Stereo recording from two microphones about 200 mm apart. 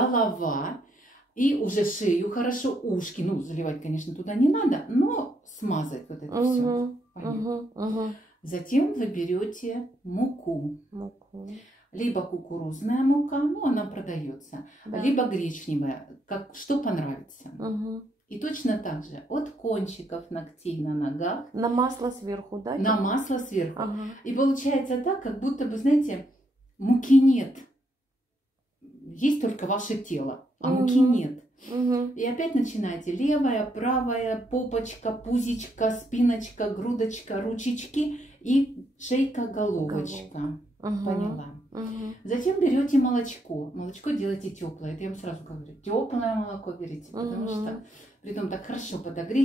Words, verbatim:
голова. И уже шею хорошо, ушки. Ну, заливать, конечно, туда не надо, но смазать вот это угу, все. Угу, угу. Затем вы берете муку. муку. Либо кукурузная мука, ну, она продается. Да. Либо гречневая, как, что понравится. Угу. И точно так же от кончиков ногтей на ногах. На масло сверху, да? На масло сверху. Ага. И получается так, как будто бы, знаете, муки нет. Есть только ваше тело, а угу. муки нет. Угу. И опять начинаете. Левая, правая, попочка, пузичка, спиночка, грудочка, ручечки и шейка, головочка. Угу. Поняла. Угу. Затем берете молочко. Молочко делайте теплое. Это я вам сразу говорю. Теплое молоко берите, потому угу. что при том так хорошо подогреть.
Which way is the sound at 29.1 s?
40° left (ahead or behind).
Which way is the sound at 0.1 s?
40° left (ahead or behind).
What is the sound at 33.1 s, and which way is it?
Speech, 40° left (ahead or behind).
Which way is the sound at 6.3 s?
15° right (ahead or behind).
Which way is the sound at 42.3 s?
40° left (ahead or behind).